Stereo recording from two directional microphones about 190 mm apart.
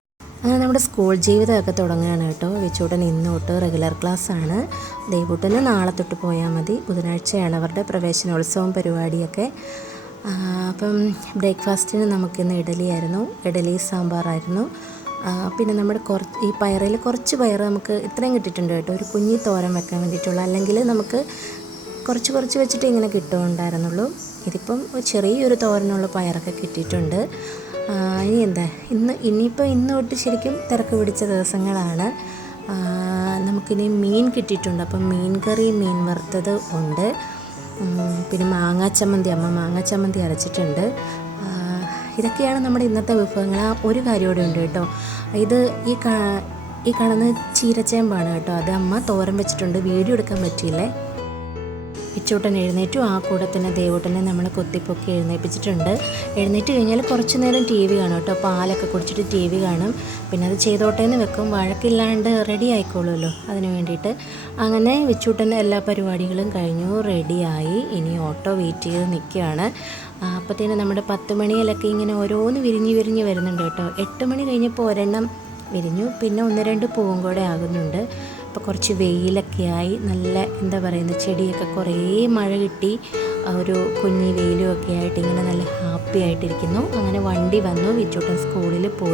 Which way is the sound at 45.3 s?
15° right (ahead or behind).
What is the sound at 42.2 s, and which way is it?
A woman's voice, 15° right (ahead or behind).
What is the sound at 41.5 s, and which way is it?
Music, 15° right (ahead or behind).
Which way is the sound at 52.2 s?
10° right (ahead or behind).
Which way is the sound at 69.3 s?
10° right (ahead or behind).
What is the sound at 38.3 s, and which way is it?
A woman's voice, 15° right (ahead or behind).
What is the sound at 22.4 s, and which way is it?
A woman's voice, 15° right (ahead or behind).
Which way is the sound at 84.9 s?
10° right (ahead or behind).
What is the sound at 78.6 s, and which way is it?
Speech, 10° right (ahead or behind).